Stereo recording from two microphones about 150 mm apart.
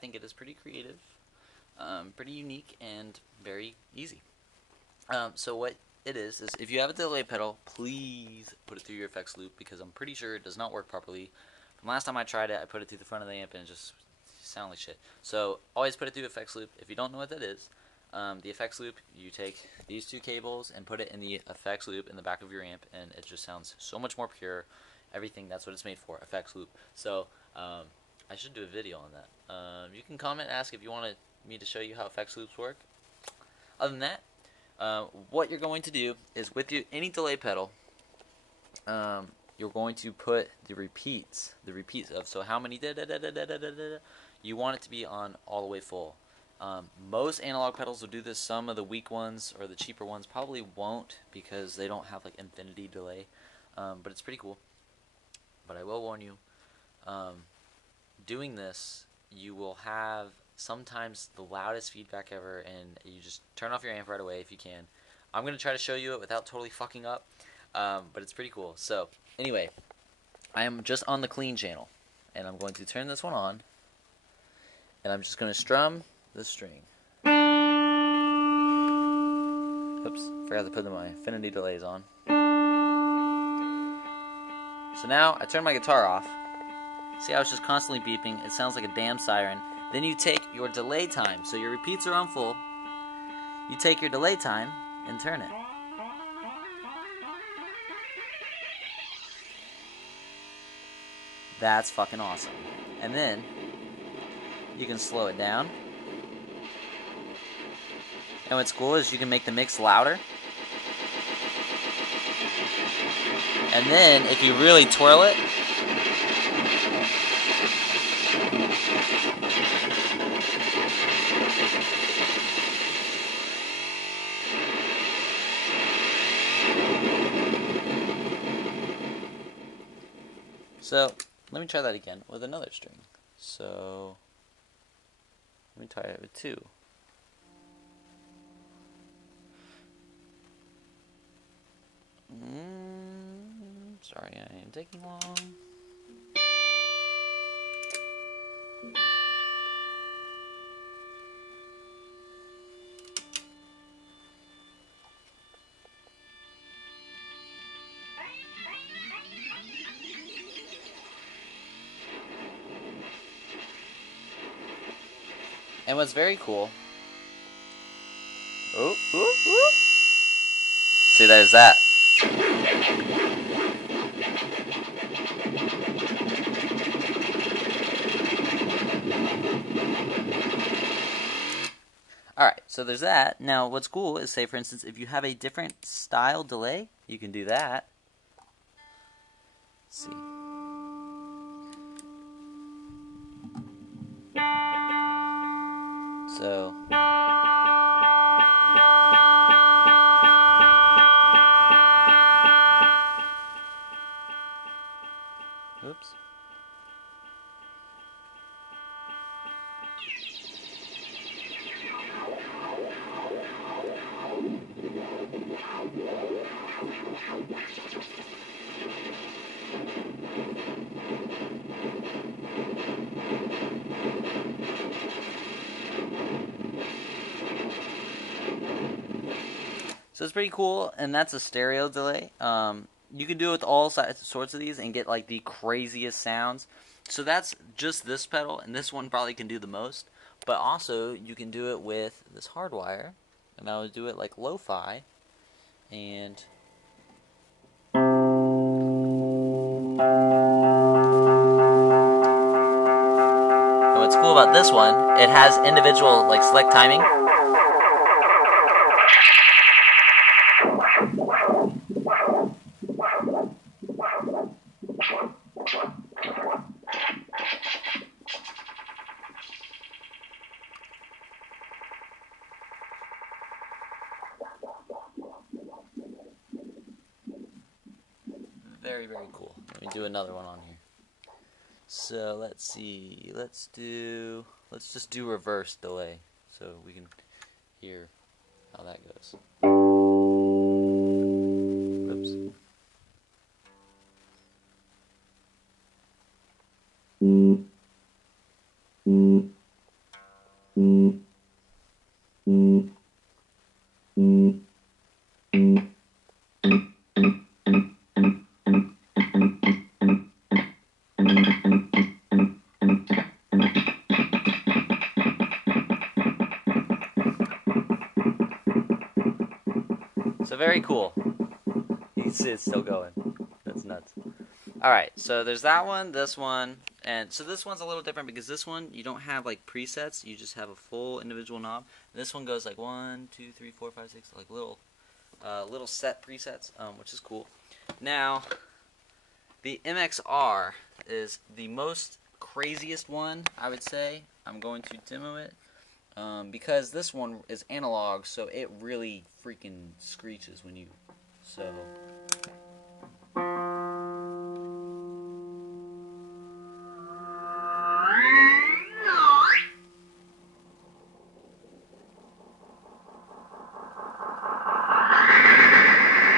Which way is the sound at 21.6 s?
5° left (ahead or behind).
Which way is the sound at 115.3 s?
45° right (ahead or behind).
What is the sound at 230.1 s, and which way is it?
Speech, 10° left (ahead or behind).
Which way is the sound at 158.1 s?
45° right (ahead or behind).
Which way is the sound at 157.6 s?
5° left (ahead or behind).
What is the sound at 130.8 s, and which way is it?
Speech, 25° left (ahead or behind).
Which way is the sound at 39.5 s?
30° left (ahead or behind).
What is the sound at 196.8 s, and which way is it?
Music, 45° right (ahead or behind).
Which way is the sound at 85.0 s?
10° left (ahead or behind).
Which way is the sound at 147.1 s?
40° right (ahead or behind).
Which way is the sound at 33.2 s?
5° left (ahead or behind).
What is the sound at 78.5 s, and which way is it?
Music, 35° right (ahead or behind).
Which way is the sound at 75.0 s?
20° left (ahead or behind).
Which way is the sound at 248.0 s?
35° right (ahead or behind).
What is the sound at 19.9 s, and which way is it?
Speech, 30° left (ahead or behind).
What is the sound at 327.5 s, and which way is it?
Speech, 10° right (ahead or behind).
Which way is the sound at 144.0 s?
5° right (ahead or behind).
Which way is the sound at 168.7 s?
20° left (ahead or behind).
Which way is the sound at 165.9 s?
25° left (ahead or behind).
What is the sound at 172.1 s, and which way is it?
Vehicle, 45° right (ahead or behind).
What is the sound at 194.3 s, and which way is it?
Music, 45° right (ahead or behind).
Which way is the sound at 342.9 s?
25° left (ahead or behind).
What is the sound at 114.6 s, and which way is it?
Speech, 35° left (ahead or behind).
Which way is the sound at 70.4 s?
10° left (ahead or behind).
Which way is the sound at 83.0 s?
30° right (ahead or behind).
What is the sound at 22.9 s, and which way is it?
Speech, 10° right (ahead or behind).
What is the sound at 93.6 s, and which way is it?
Speech, 20° left (ahead or behind).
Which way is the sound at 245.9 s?
40° left (ahead or behind).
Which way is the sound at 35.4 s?
35° left (ahead or behind).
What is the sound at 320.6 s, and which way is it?
Speech, 10° left (ahead or behind).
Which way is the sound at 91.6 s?
10° left (ahead or behind).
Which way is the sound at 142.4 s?
Centre (ahead or behind).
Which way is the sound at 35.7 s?
55° left (ahead or behind).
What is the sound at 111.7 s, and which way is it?
Engine, 45° right (ahead or behind).